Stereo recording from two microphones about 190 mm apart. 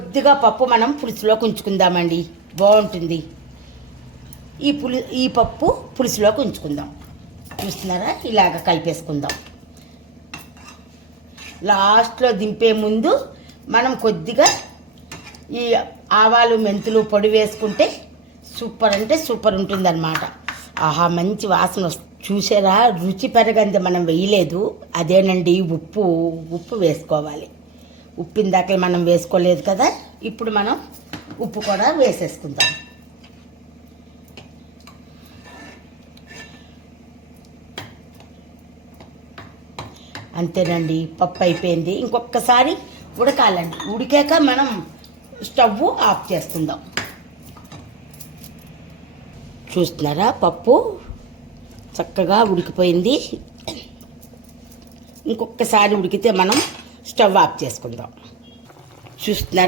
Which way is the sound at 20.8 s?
30° right (ahead or behind).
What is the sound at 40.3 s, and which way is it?
A woman's voice, 35° right (ahead or behind).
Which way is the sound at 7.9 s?
45° right (ahead or behind).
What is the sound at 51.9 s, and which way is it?
A woman's voice, 35° right (ahead or behind).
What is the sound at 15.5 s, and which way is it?
Speech, 40° right (ahead or behind).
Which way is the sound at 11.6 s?
40° right (ahead or behind).